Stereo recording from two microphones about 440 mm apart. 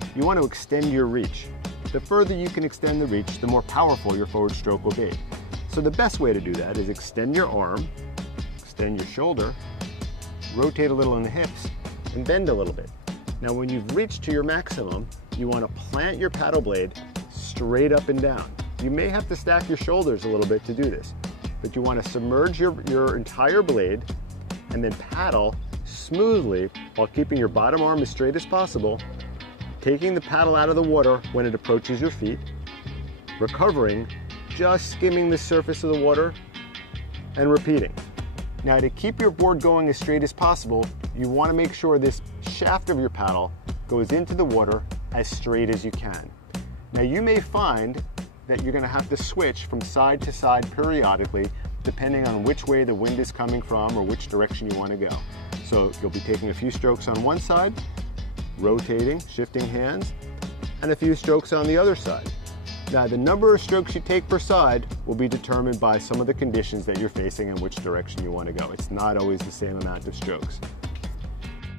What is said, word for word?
you want to extend your reach. The further you can extend the reach, the more powerful your forward stroke will be. So the best way to do that is extend your arm, extend your shoulder, rotate a little in the hips, and bend a little bit. Now when you've reached to your maximum, you want to plant your paddle blade straight up and down. You may have to stack your shoulders a little bit to do this, but you want to submerge your, your entire blade and then paddle smoothly while keeping your bottom arm as straight as possible, taking the paddle out of the water when it approaches your feet, recovering, just skimming the surface of the water, and repeating. Now to keep your board going as straight as possible, you want to make sure this shaft of your paddle goes into the water as straight as you can. Now you may find that you're going to have to switch from side to side periodically depending on which way the wind is coming from or which direction you want to go. So you'll be taking a few strokes on one side, rotating, shifting hands, and a few strokes on the other side. Now the number of strokes you take per side will be determined by some of the conditions that you're facing and which direction you want to go. It's not always the same amount of strokes.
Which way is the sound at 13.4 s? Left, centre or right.
Left.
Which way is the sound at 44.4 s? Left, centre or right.
Left.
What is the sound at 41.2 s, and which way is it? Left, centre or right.
Speech, left.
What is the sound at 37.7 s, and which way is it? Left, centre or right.
Speech, left.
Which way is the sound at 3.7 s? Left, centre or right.
Left.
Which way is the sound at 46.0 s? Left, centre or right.
Left.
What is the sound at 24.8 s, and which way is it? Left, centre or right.
Speech, left.